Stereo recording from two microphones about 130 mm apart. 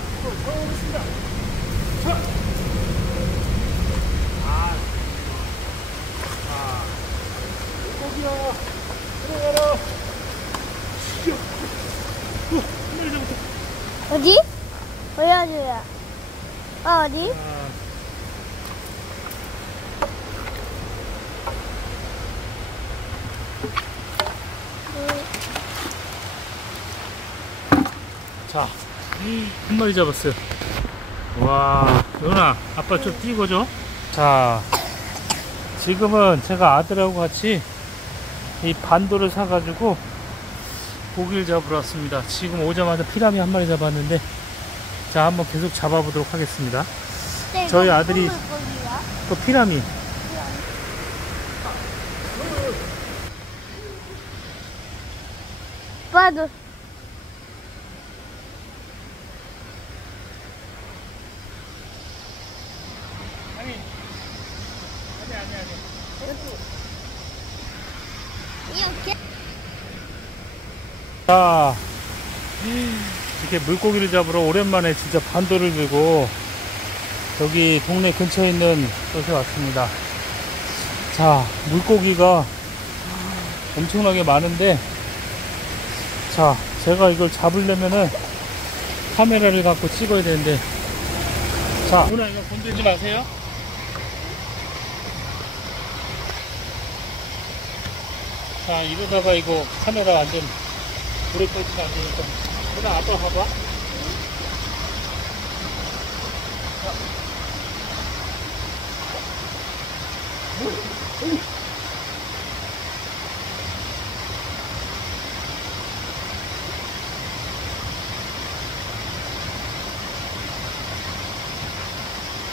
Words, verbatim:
가보겠습니다. 자. 아. 아. 거기야. 들어가라. 어, 빨리 잡았다. 어디? 보여줘요. 어, 어디? 아. 자, 한 마리 잡았어요. 와, 연아, 아빠 좀 뛰고 줘. 자, 지금은 제가 아들하고 같이 이 반도를 사가지고 고기를 잡으러 왔습니다. 지금 오자마자 피라미 한 마리 잡았는데, 자, 한번 계속 잡아보도록 하겠습니다. 네, 저희 아들이 또 피라미. 오빠도. 아니, 아니, 아니, 아니. 이렇게. 자, 이렇게 물고기를 잡으러 오랜만에 진짜 반도를 들고 여기 동네 근처에 있는 곳에 왔습니다. 자, 물고기가 엄청나게 많은데, 자, 제가 이걸 잡으려면은 카메라를 갖고 찍어야 되는데, 자, 누나 이거 건들지 마세요. 자, 이러다가 이거 카메라 완전 불에 꺼지면 안 되니까. 누나 아빠 봐봐.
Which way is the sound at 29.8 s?
40° left (ahead or behind).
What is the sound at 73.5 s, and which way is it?
Speech, 15° left (ahead or behind).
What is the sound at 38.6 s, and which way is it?
Speech, 15° left (ahead or behind).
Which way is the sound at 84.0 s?
40° left (ahead or behind).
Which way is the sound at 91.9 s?
35° left (ahead or behind).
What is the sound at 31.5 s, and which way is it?
Speech, 30° left (ahead or behind).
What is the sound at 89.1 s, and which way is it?
Speech, 55° left (ahead or behind).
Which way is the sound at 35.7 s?
15° left (ahead or behind).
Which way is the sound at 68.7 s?
45° right (ahead or behind).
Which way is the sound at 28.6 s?
45° left (ahead or behind).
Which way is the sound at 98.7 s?
50° left (ahead or behind).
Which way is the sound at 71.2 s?
30° left (ahead or behind).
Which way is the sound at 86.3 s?
35° left (ahead or behind).